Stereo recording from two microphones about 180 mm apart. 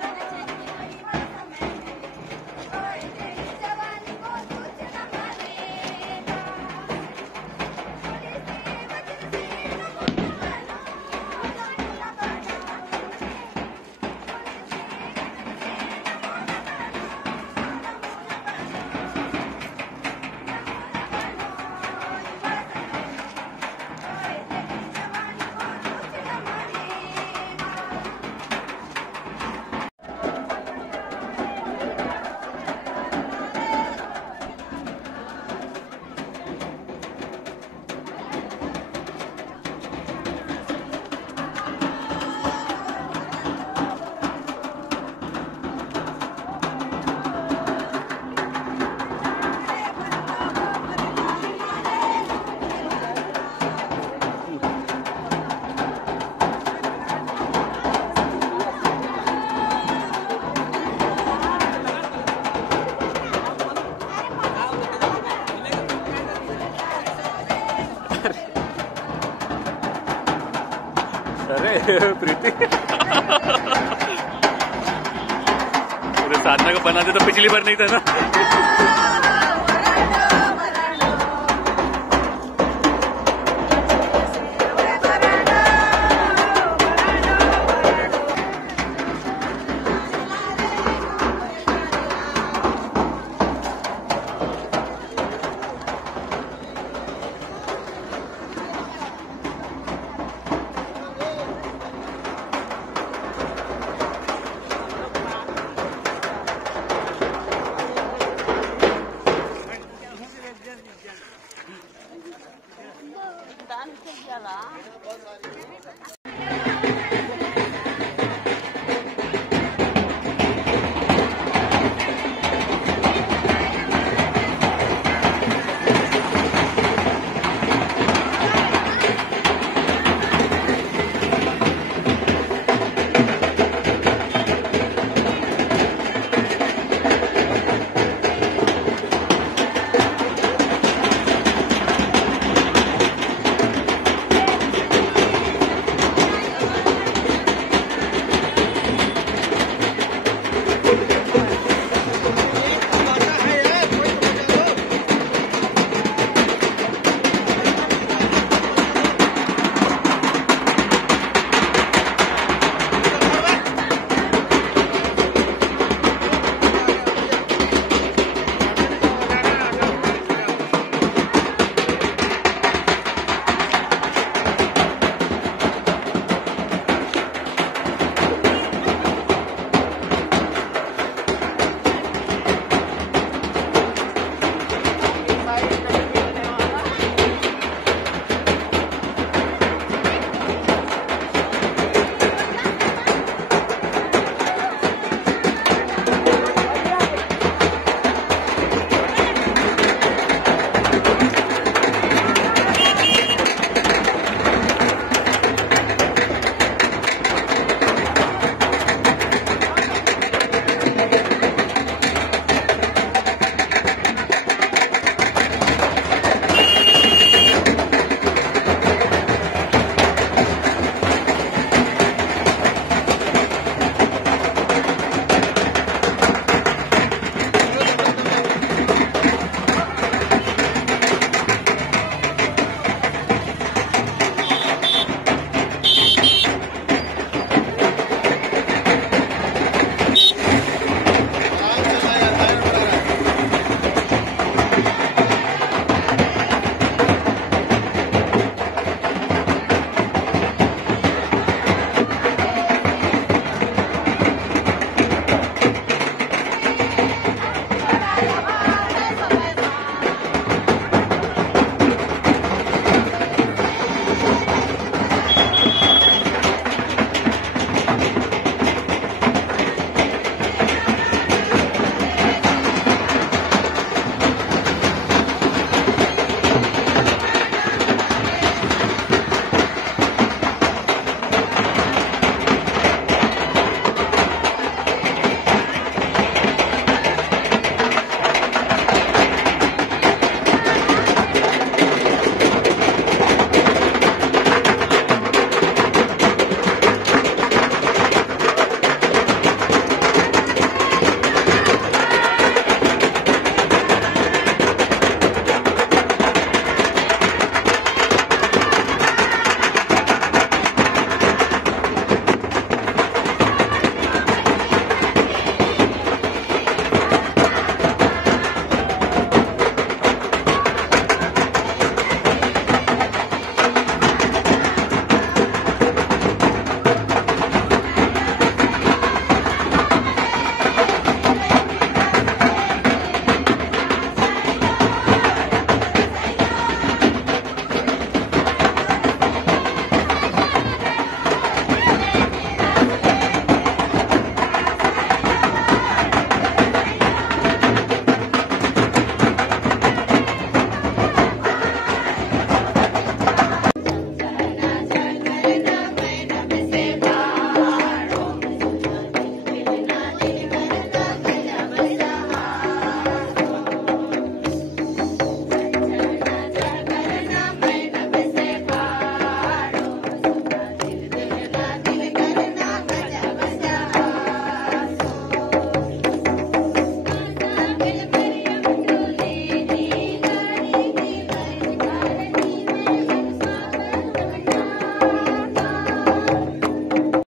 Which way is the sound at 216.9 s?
55° left (ahead or behind).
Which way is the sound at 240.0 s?
Centre (ahead or behind).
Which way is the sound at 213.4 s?
60° left (ahead or behind).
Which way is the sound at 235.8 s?
35° right (ahead or behind).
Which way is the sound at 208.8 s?
60° left (ahead or behind).